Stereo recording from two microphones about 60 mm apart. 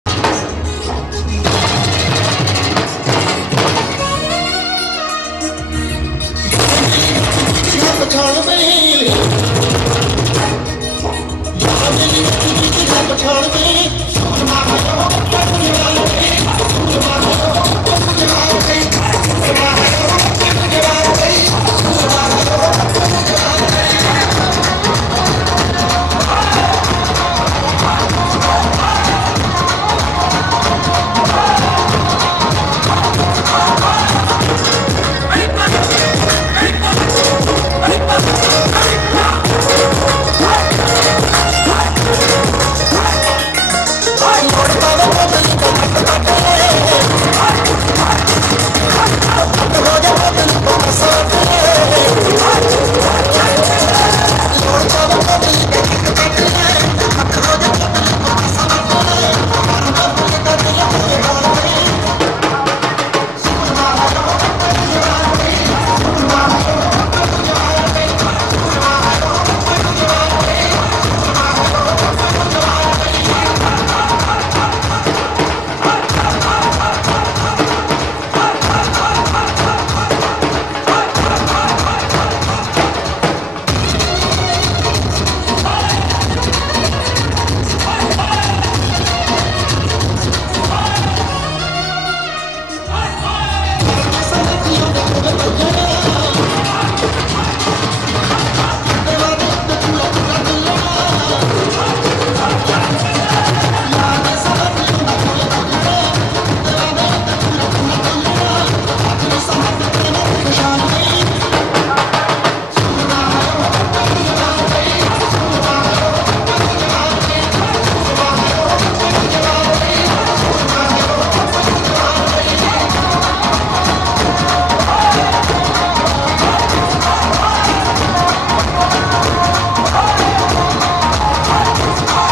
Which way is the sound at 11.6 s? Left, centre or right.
Left.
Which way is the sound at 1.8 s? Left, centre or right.
Left.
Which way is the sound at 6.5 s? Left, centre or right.
Left.